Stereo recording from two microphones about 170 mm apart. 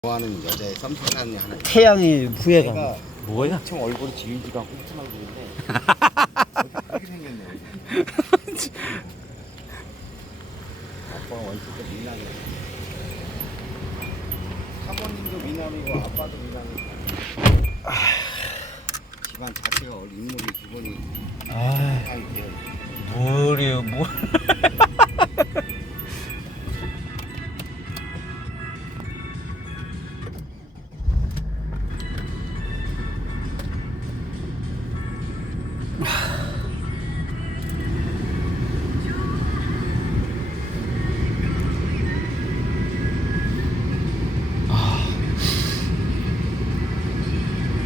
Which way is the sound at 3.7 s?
15° left (ahead or behind).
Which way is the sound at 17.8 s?
20° left (ahead or behind).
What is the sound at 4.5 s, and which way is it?
Speech, 10° right (ahead or behind).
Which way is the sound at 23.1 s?
40° left (ahead or behind).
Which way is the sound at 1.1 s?
55° left (ahead or behind).